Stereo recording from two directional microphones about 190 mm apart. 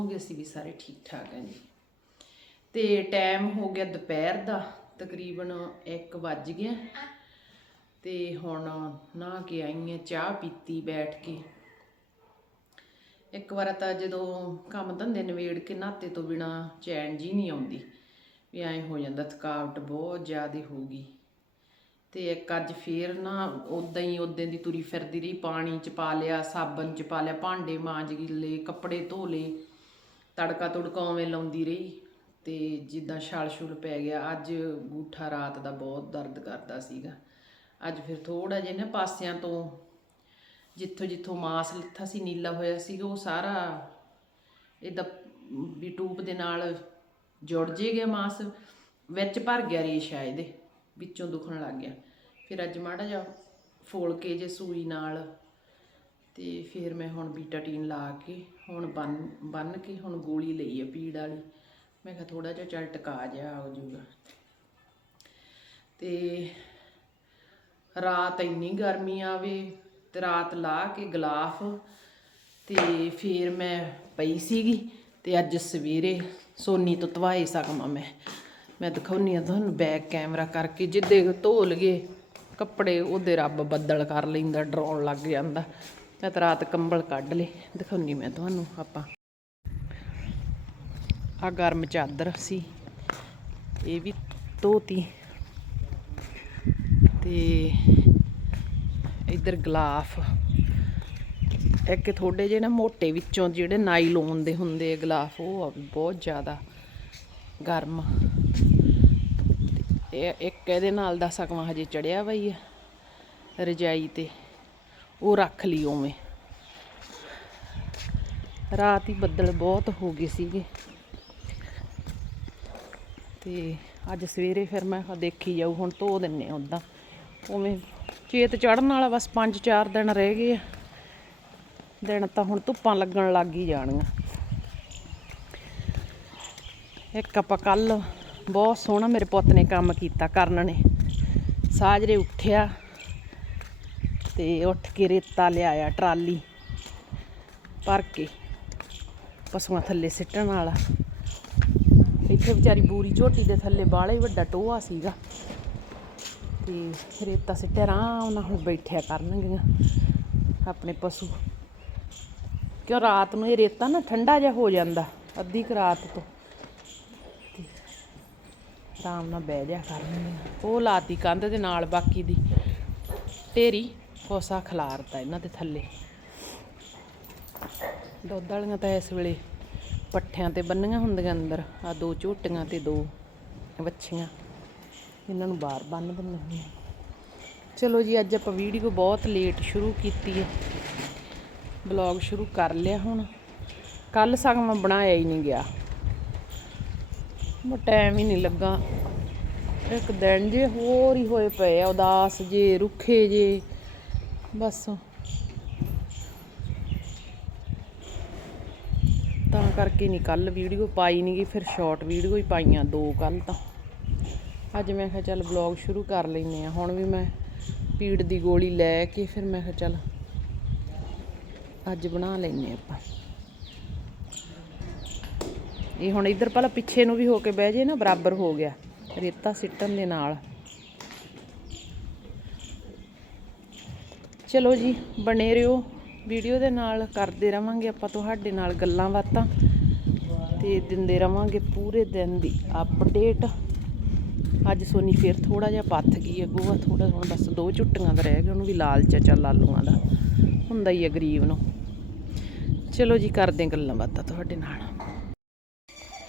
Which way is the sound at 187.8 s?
15° right (ahead or behind).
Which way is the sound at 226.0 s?
10° right (ahead or behind).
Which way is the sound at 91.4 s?
5° right (ahead or behind).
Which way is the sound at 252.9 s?
Centre (ahead or behind).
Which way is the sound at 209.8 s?
10° right (ahead or behind).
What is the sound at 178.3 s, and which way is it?
A woman's voice, 5° right (ahead or behind).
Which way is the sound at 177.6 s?
25° left (ahead or behind).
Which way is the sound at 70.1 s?
5° left (ahead or behind).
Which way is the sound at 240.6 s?
5° right (ahead or behind).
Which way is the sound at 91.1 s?
5° right (ahead or behind).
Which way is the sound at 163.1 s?
10° right (ahead or behind).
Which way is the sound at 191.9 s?
Centre (ahead or behind).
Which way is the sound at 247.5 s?
5° right (ahead or behind).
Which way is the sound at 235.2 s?
5° right (ahead or behind).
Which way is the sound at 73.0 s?
Centre (ahead or behind).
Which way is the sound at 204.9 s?
15° right (ahead or behind).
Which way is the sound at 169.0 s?
10° right (ahead or behind).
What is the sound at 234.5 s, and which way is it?
Speech, 15° right (ahead or behind).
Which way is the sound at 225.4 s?
5° left (ahead or behind).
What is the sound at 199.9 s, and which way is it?
Speech, 10° right (ahead or behind).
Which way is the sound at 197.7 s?
10° right (ahead or behind).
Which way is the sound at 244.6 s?
10° right (ahead or behind).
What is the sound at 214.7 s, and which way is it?
Speech, 15° right (ahead or behind).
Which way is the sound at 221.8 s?
20° right (ahead or behind).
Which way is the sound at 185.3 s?
15° right (ahead or behind).